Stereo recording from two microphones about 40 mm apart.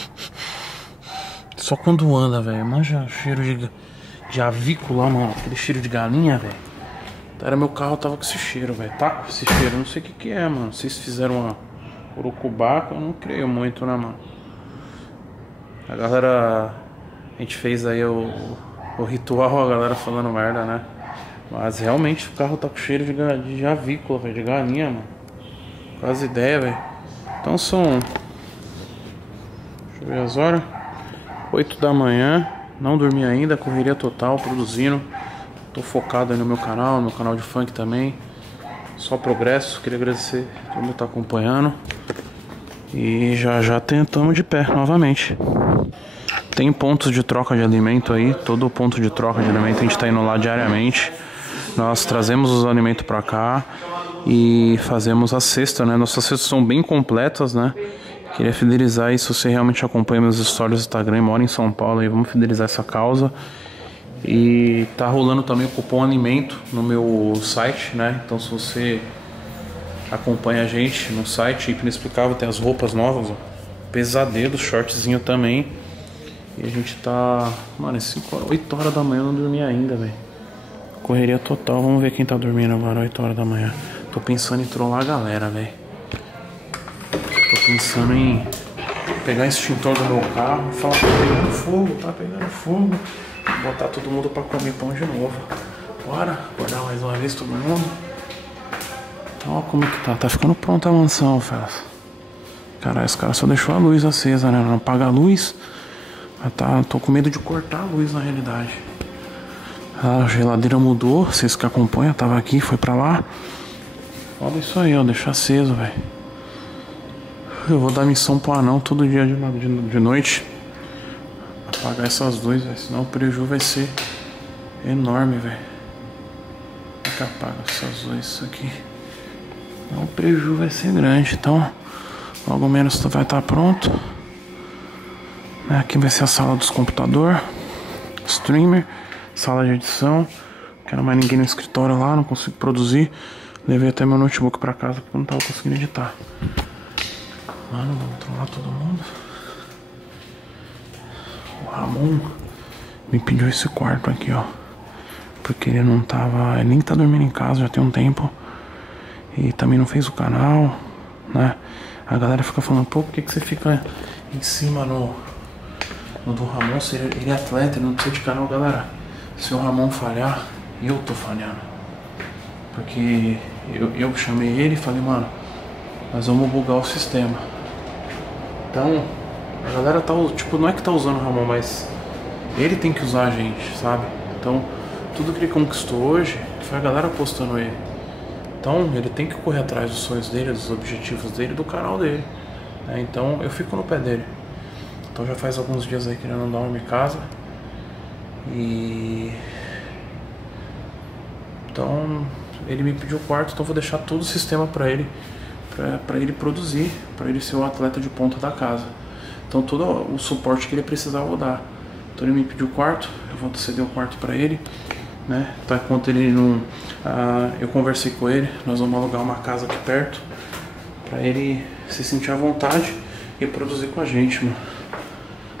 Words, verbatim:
Só quando anda, velho. Manja cheiro de, de avícola, mano. Aquele cheiro de galinha, velho. Era meu carro, tava com esse cheiro, velho. Tá com esse cheiro, não sei o que que é, mano. Vocês fizeram uma urucubaca, eu não creio muito, né, mano. A galera... A gente fez aí o, o ritual, a galera falando merda, né. Mas realmente o carro tá com cheiro de, de avícola, velho. De galinha, mano. Quase ideia, velho. Então são... Deixa eu ver as horas. oito da manhã. Não dormi ainda, correria total, produzindo. Tô focado aí no meu canal, no meu canal de funk também. Só progresso. Queria agradecer a todo mundo que tá acompanhando. E já já tentamos de pé novamente. Tem pontos de troca de alimento aí. Todo ponto de troca de alimento a gente tá indo lá diariamente. Nós trazemos os alimentos pra cá e fazemos a cesta, né? Nossas cestas são bem completas, né? Queria fidelizar aí, se você realmente acompanha meus stories do Instagram e mora em São Paulo, aí vamos fidelizar essa causa. E tá rolando também o cupom alimento no meu site, né? Então se você acompanha a gente no site, Inexplicável, tem as roupas novas, ó. Pesadelo, shortzinho também. E a gente tá... Mano, é cinco horas, oito horas da manhã eu não dormi ainda, velho. Correria total, vamos ver quem tá dormindo agora, oito horas da manhã. Tô pensando em trollar a galera, velho. Tô pensando em pegar o extintor do meu carro e falar, tá pegando fogo, tá pegando fogo. Botar todo mundo pra comer pão de novo. Bora, acordar mais uma vez todo mundo. Ó como é que tá, tá ficando pronta a mansão, fellas. Caralho, esse cara só deixou a luz acesa, né? Não apaga a luz. Mas tá, tô com medo de cortar a luz na realidade. A geladeira mudou, vocês que acompanham, tava aqui, foi pra lá. Olha isso aí, ó, deixa aceso, velho. Eu vou dar missão pro anão todo dia de, de, de noite. Apagar essas luzes, véio, senão o prejuízo vai ser enorme, velho. Como que apaga essas luzes aqui? Então, o prejuízo vai ser grande, então logo menos vai estar pronto. Aqui vai ser a sala dos computadores, streamer, sala de edição. Não quero mais ninguém no escritório lá, não consigo produzir. Levei até meu notebook pra casa porque eu não tava conseguindo editar. Mano, vamos trollar todo mundo. O Ramon me pediu esse quarto aqui, ó. Porque ele não tava... Ele nem tá dormindo em casa já tem um tempo. E também não fez o canal, né? A galera fica falando, pô, por que que você fica em cima no... no do Ramon? Ele é atleta, ele não precisa de canal, galera. Se o Ramon falhar, eu tô falhando. Porque eu, eu chamei ele e falei, mano, nós vamos bugar o sistema. Então, a galera tá, tipo, não é que tá usando o Ramon, mas ele tem que usar a gente, sabe? Então, tudo que ele conquistou hoje foi a galera postando ele. Então, ele tem que correr atrás dos sonhos dele, dos objetivos dele, do canal dele, né? Então, eu fico no pé dele. Então, já faz alguns dias aí que ele não dorme em casa. E... Então, ele me pediu o quarto, então eu vou deixar todo o sistema pra ele. Pra, pra ele produzir, pra ele ser o atleta de ponta da casa. Então todo o suporte que ele precisar eu vou dar. Então ele me pediu o quarto, eu vou ceder o quarto pra ele, né? Tá, enquanto ele não... Ah, eu conversei com ele, nós vamos alugar uma casa aqui perto pra ele se sentir à vontade e produzir com a gente, mano.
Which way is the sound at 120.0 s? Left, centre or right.
Centre.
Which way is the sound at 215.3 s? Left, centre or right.
Centre.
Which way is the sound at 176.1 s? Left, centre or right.
Centre.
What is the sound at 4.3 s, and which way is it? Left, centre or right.
Speech, centre.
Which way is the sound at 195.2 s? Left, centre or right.
Centre.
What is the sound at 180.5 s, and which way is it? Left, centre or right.
Speech, centre.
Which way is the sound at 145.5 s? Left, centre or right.
Right.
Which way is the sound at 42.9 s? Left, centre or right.
Centre.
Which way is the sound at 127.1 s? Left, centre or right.
Centre.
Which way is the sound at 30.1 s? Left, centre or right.
Centre.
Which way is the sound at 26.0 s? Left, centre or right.
Centre.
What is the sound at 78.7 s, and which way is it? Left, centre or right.
Speech, centre.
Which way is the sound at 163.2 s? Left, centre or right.
Left.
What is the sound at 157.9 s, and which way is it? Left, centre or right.
Speech, centre.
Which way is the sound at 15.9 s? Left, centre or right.
Centre.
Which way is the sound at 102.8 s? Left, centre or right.
Centre.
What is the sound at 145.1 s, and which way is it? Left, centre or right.
Speech, centre.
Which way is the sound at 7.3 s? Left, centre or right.
Centre.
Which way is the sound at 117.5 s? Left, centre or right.
Centre.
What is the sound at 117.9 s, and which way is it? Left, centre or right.
Speech, centre.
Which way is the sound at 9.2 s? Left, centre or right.
Left.